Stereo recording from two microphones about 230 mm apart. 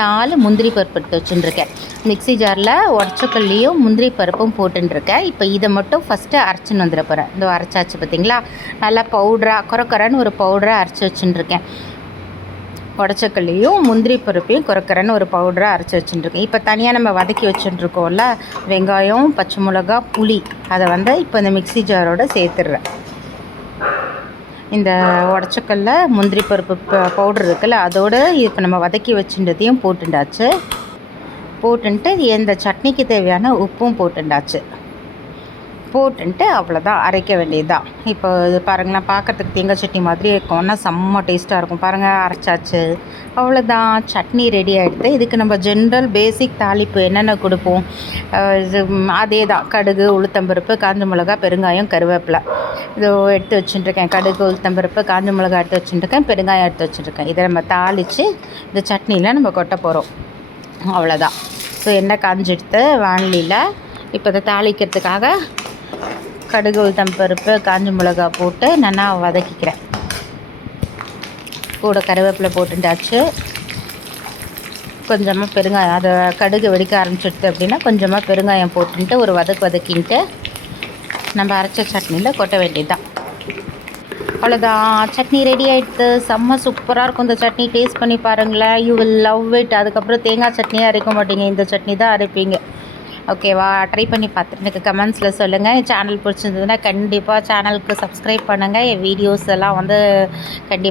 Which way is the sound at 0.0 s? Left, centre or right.
Centre.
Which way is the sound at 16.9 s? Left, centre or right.
Centre.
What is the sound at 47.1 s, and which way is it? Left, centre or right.
Speech, centre.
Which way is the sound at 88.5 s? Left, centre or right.
Left.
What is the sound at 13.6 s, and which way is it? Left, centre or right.
A woman's voice, centre.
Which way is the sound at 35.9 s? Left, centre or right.
Centre.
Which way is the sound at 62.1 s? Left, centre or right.
Centre.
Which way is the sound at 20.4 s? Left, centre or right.
Centre.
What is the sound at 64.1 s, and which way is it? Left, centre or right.
Speech, left.